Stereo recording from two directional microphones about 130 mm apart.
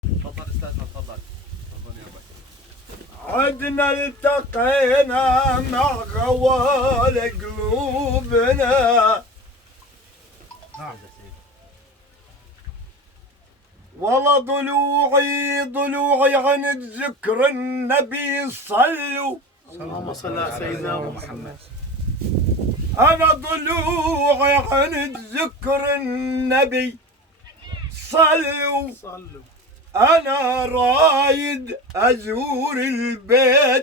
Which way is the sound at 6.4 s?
Centre (ahead or behind).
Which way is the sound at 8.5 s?
10° left (ahead or behind).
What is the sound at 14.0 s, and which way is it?
A man's voice, 20° right (ahead or behind).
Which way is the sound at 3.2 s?
15° left (ahead or behind).